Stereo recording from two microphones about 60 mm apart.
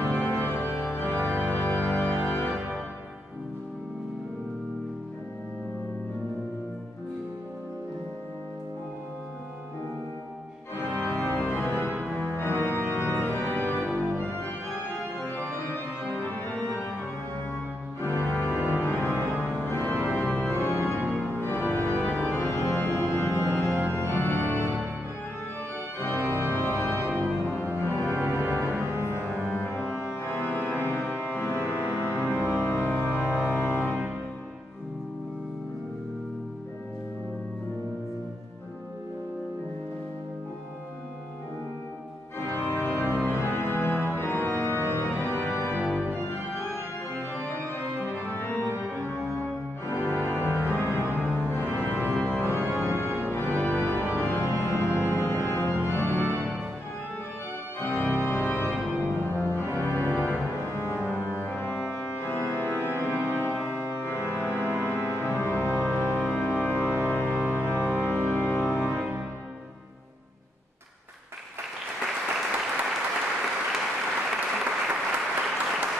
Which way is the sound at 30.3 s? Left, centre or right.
Left.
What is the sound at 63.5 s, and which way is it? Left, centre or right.
Music, right.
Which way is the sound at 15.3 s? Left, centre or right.
Left.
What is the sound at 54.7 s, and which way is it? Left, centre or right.
Music, left.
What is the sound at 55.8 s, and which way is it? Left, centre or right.
Organ, left.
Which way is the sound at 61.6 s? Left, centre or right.
Left.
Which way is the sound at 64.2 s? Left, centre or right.
Right.